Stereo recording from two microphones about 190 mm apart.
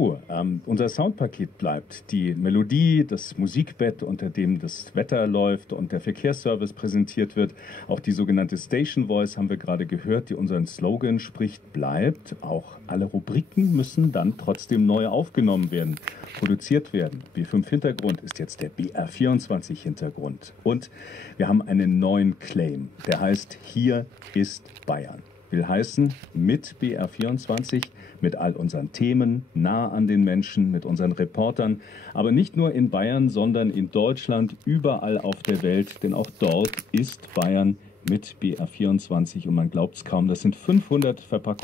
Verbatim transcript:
Ähm, unser Soundpaket bleibt. Die Melodie, das Musikbett, unter dem das Wetter läuft und der Verkehrsservice präsentiert wird. Auch die sogenannte Station Voice haben wir gerade gehört, die unseren Slogan spricht, bleibt. Auch alle Rubriken müssen dann trotzdem neu aufgenommen werden, produziert werden. B fünf Hintergrund ist jetzt der B R vierundzwanzig Hintergrund. Und wir haben einen neuen Claim, der heißt Hier ist Bayern. Will heißen, mit B R vierundzwanzig, mit all unseren Themen, nah an den Menschen, mit unseren Reportern, aber nicht nur in Bayern, sondern in Deutschland, überall auf der Welt, denn auch dort ist Bayern mit B R vierundzwanzig und man glaubt es kaum, das sind fünfhundert Verpackungen.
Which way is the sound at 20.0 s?
45° left (ahead or behind).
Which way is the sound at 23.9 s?
45° left (ahead or behind).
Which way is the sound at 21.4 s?
55° left (ahead or behind).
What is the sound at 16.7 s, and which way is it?
Speech, 60° left (ahead or behind).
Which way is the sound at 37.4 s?
50° left (ahead or behind).